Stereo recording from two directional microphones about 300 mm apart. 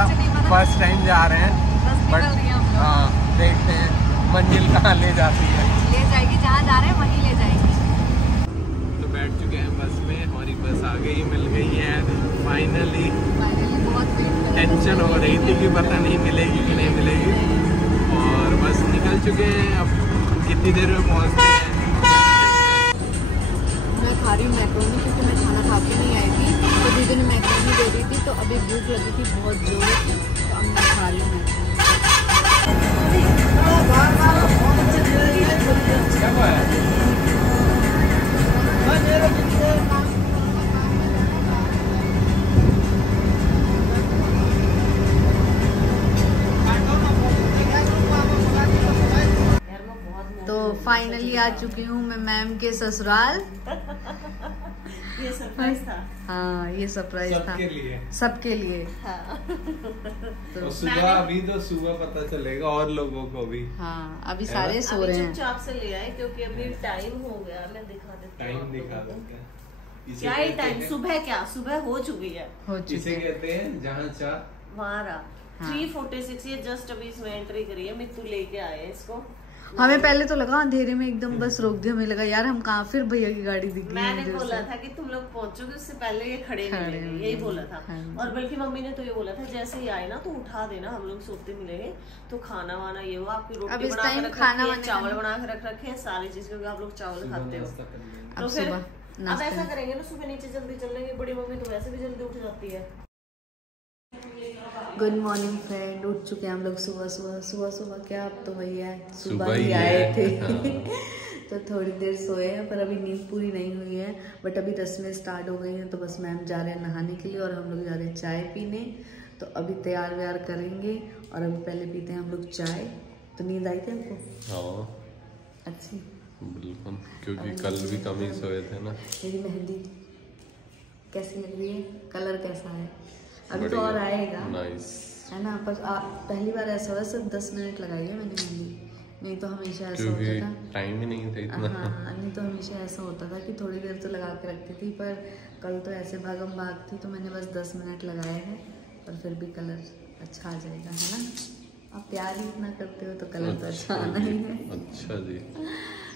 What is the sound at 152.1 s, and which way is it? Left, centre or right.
A woman's voice, centre.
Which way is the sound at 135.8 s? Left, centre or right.
Centre.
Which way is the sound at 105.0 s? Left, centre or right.
Centre.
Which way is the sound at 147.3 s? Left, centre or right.
Centre.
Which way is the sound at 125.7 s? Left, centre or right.
Centre.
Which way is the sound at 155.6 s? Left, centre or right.
Centre.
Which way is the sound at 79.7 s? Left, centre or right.
Centre.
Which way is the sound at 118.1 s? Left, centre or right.
Centre.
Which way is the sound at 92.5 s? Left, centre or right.
Centre.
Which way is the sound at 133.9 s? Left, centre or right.
Centre.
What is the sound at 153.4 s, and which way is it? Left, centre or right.
A man's voice, centre.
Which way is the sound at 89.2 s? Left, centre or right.
Centre.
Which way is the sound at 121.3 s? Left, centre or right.
Centre.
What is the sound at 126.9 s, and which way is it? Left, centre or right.
A man's voice, centre.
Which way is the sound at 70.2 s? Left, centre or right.
Centre.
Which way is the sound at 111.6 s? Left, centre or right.
Centre.